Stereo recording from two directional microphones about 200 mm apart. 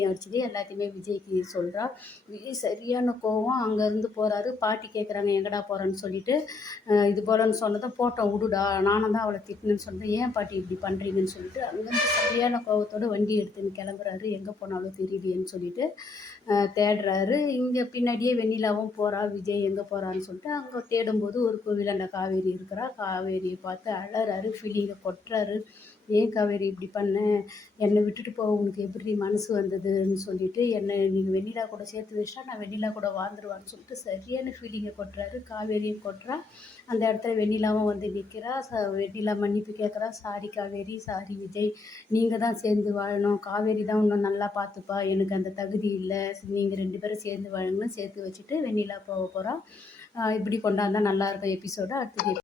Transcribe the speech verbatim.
வச்சுட்டு எல்லாத்தையுமே விஜய்க்கு சொல்கிறா. விஜய் சரியான கோவம், அங்கேருந்து போகிறாரு. பாட்டி கேட்குறாங்க எங்கடா போகிறேன்னு சொல்லிட்டு, இது போலன்னு சொன்னதான் போட்டோம் விடுடா, நானும் தான் அவளை திட்டினேன்னு சொன்னேன், ஏன் பாட்டி இப்படி பண்ணுறீங்கன்னு சொல்லிட்டு அங்கேருந்து சரியான கோவத்தோடு வண்டி எடுத்துன்னு கிளம்புறாரு. எங்கே போனாலும் தெரியலையேன்னு சொல்லிட்டு தேடுறாரு. இங்கே பின்னாடியே வெண்ணிலாவும் போகிறா. விஜய் எங்கே போகிறான்னு சொல்லிட்டு அங்கே தேடும்போது ஒரு கோவிலாண்ட காவேரி இருக்கிறா. காவேரியை பார்த்து அழறாரு, ஃபீலிங்கை கொட்டுறாரு. ஏன் காவேரி இப்படி பண்ண, என்னை விட்டுட்டு போக உனக்கு எப்படி மனசு வந்ததுன்னு சொல்லிட்டு, என்னை நீங்கள் வெண்ணிலா கூட சேர்த்து வச்சா நான் வெண்ணிலா கூட வாழ்ந்துருவான்னு சொல்லிட்டு சரியான ஃபீலிங்கை கொட்டுறாரு. காவேரியும் கொட்டுறா. அந்த இடத்துல வெண்ணிலாவும் வந்து நிற்கிறா. ச வெண்ணிலா மன்னிப்பு கேட்குறா. சாரி காவேரி, சாரி விஜய், நீங்கள் தான் சேர்ந்து வாழணும், காவேரி தான் இன்னும் நல்லா பார்த்துப்பா, எனக்கு அந்த தகுதி இல்லை, நீங்கள் ரெண்டு பேரும் சேர்ந்து வாழணும்னு சேர்த்து வச்சுட்டு வெண்ணிலா போக போகிறா. இப்படி கொண்டாந்தால் நல்லாயிருக்கும் எபிசோடு. அடுத்தது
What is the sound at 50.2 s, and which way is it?
A woman's voice, 15° left (ahead or behind).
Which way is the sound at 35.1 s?
15° left (ahead or behind).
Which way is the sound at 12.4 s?
15° left (ahead or behind).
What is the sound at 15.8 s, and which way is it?
A woman's voice, 20° left (ahead or behind).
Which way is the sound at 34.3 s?
15° left (ahead or behind).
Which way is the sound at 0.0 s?
20° left (ahead or behind).